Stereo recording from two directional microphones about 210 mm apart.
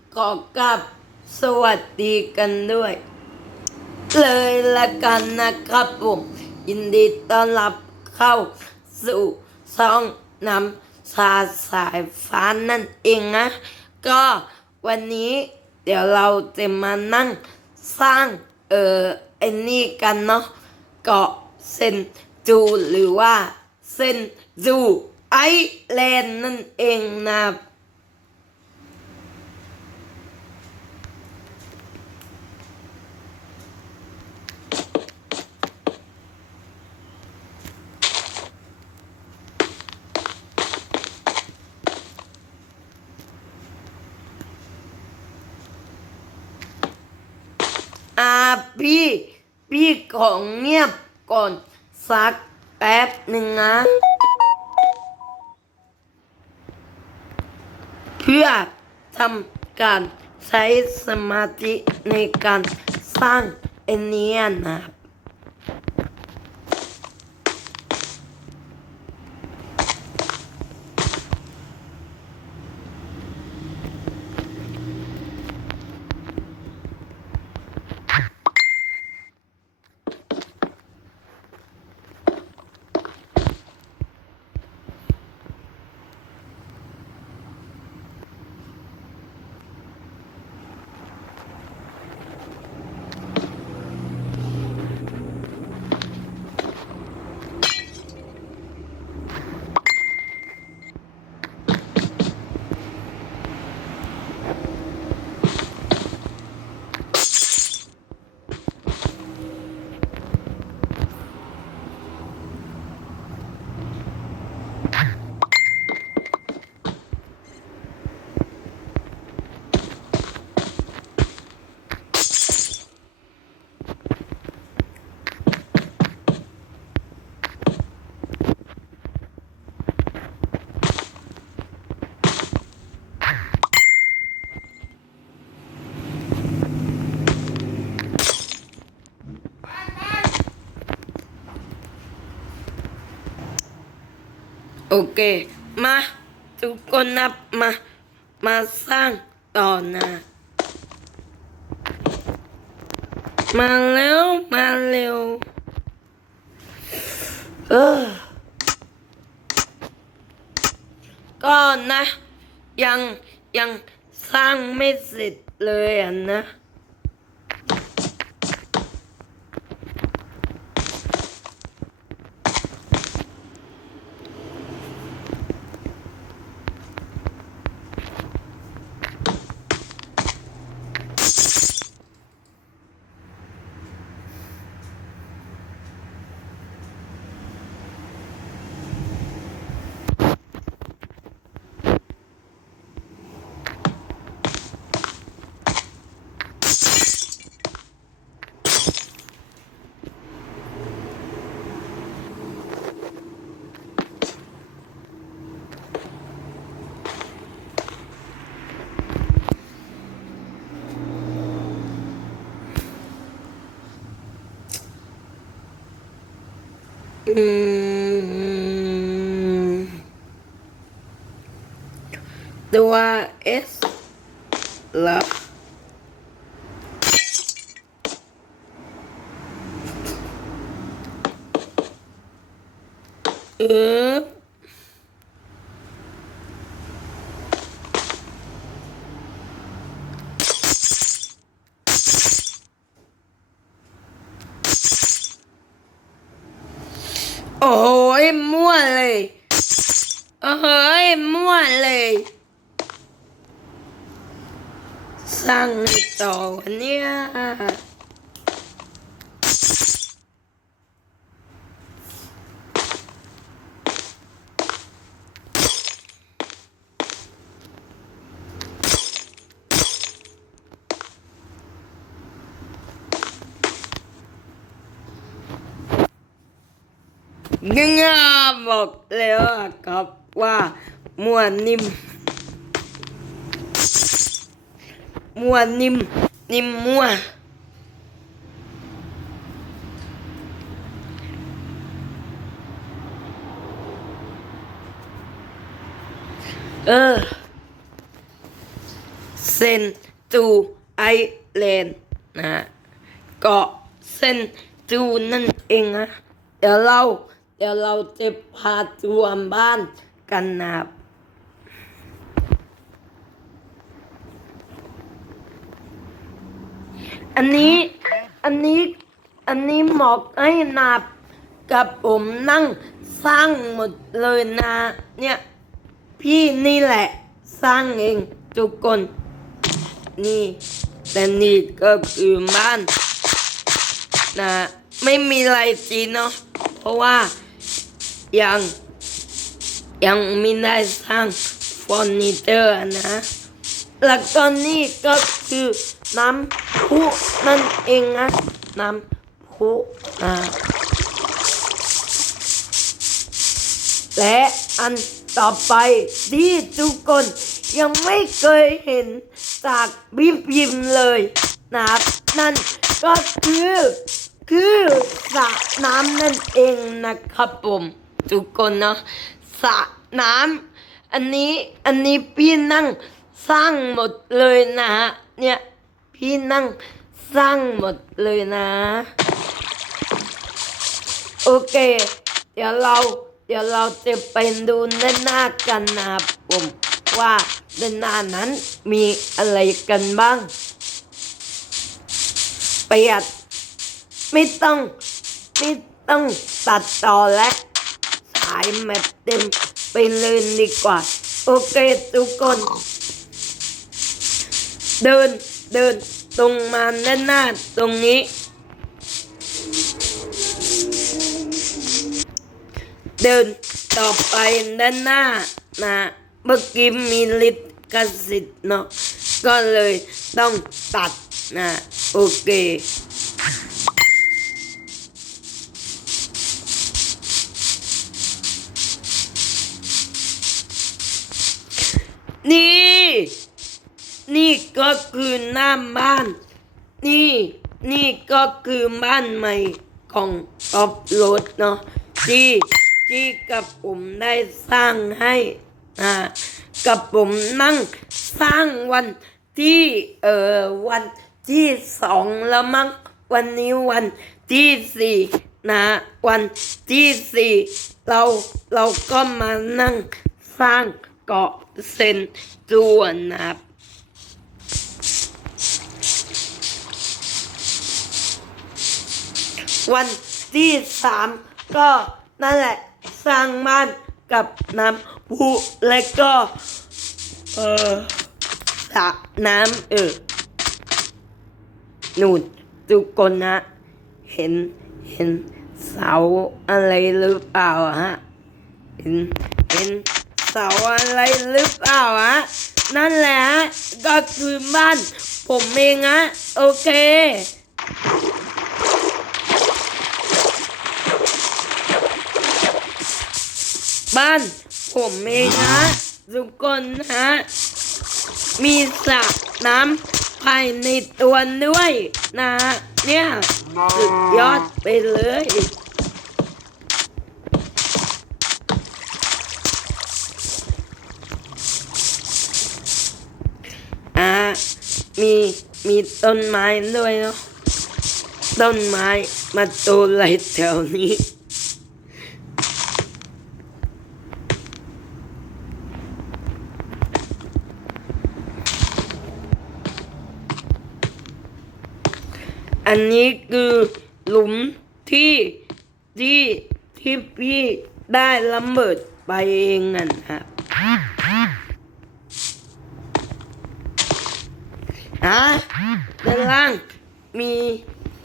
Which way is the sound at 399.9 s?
5° left (ahead or behind).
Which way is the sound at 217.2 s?
Centre (ahead or behind).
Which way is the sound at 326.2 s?
Centre (ahead or behind).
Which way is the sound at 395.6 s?
5° left (ahead or behind).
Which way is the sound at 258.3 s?
25° right (ahead or behind).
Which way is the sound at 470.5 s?
Centre (ahead or behind).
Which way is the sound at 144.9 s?
5° right (ahead or behind).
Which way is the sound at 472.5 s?
Centre (ahead or behind).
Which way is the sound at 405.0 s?
5° left (ahead or behind).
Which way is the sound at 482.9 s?
10° left (ahead or behind).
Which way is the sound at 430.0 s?
40° left (ahead or behind).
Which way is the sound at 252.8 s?
45° left (ahead or behind).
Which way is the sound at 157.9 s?
10° right (ahead or behind).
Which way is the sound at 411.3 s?
40° left (ahead or behind).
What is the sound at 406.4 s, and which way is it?
Sanding, 5° left (ahead or behind).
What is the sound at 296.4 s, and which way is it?
Vehicle, 5° right (ahead or behind).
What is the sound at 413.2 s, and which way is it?
A woman's voice, 5° left (ahead or behind).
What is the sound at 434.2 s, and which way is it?
A woman's voice, 5° left (ahead or behind).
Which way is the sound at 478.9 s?
15° left (ahead or behind).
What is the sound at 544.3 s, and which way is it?
Speech, 5° left (ahead or behind).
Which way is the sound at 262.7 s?
50° left (ahead or behind).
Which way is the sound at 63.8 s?
Centre (ahead or behind).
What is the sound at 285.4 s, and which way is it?
Speech, centre (ahead or behind).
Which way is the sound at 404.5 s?
45° left (ahead or behind).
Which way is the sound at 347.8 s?
5° left (ahead or behind).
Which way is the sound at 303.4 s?
5° right (ahead or behind).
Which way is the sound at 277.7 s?
5° left (ahead or behind).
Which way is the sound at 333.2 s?
55° left (ahead or behind).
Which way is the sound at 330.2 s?
5° left (ahead or behind).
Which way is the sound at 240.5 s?
50° left (ahead or behind).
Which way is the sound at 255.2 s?
5° left (ahead or behind).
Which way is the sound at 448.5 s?
5° right (ahead or behind).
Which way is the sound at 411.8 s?
75° left (ahead or behind).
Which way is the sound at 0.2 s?
Centre (ahead or behind).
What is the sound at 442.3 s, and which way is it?
A woman's voice, 5° left (ahead or behind).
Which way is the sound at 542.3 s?
5° left (ahead or behind).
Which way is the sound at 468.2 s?
55° left (ahead or behind).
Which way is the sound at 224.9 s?
5° left (ahead or behind).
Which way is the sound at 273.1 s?
50° left (ahead or behind).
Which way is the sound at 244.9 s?
90° left.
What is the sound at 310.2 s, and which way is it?
A woman's voice, 10° left (ahead or behind).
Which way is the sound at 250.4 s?
Centre (ahead or behind).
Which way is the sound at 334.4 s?
Centre (ahead or behind).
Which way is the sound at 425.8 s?
40° left (ahead or behind).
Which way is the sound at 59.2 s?
5° left (ahead or behind).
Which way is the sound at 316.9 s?
5° left (ahead or behind).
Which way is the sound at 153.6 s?
Centre (ahead or behind).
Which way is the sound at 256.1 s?
Centre (ahead or behind).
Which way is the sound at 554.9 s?
10° left (ahead or behind).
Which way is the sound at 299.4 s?
10° right (ahead or behind).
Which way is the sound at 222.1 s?
5° right (ahead or behind).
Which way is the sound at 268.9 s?
50° left (ahead or behind).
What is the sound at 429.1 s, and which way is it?
Squawk, 70° left (ahead or behind).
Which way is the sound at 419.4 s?
5° left (ahead or behind).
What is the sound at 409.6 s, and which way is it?
Music, 20° left (ahead or behind).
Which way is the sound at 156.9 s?
5° left (ahead or behind).